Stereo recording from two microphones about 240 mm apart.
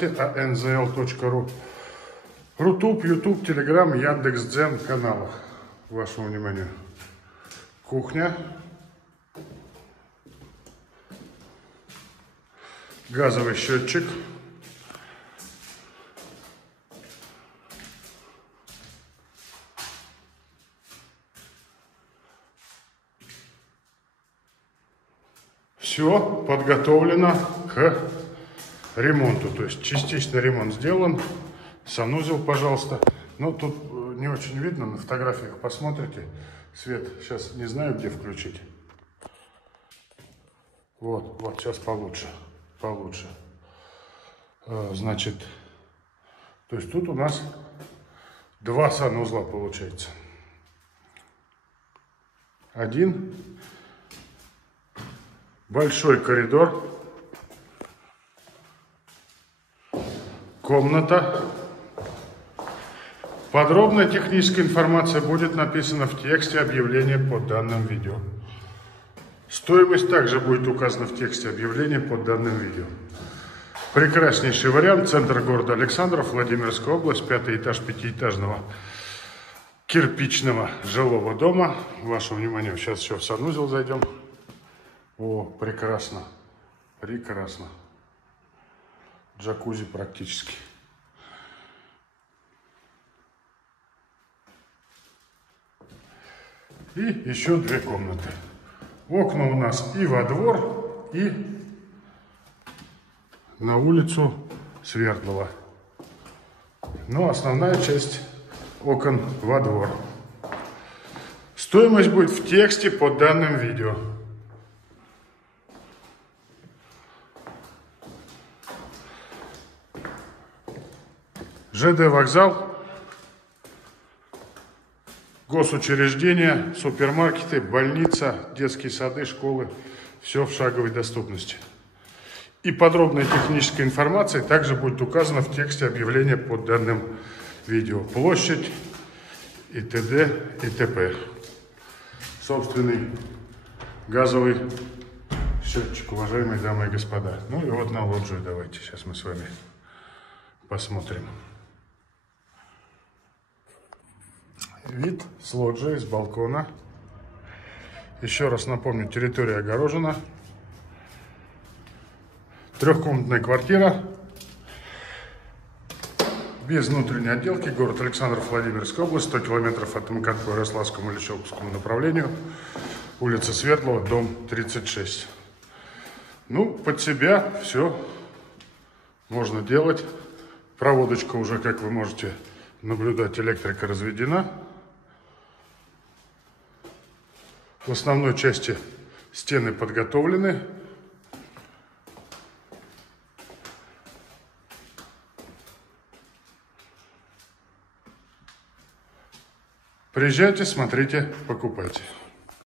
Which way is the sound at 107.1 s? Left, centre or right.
Centre.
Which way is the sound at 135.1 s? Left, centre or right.
Centre.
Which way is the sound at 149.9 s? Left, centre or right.
Centre.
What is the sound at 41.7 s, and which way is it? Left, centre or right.
A man's voice, centre.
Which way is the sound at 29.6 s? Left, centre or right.
Centre.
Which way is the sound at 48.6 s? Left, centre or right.
Centre.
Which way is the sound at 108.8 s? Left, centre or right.
Centre.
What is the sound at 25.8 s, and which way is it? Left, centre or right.
A man's voice, centre.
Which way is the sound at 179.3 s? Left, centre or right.
Centre.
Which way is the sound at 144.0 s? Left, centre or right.
Centre.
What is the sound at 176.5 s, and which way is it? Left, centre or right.
A man's voice, centre.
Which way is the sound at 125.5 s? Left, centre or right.
Centre.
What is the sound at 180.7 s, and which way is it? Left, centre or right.
Speech, centre.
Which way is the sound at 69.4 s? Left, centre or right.
Centre.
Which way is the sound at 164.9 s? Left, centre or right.
Centre.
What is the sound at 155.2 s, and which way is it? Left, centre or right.
Speech, centre.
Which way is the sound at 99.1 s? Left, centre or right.
Centre.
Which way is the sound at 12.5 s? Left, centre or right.
Centre.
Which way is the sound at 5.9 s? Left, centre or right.
Centre.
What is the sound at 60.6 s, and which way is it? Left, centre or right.
A man's voice, centre.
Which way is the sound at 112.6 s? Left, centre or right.
Centre.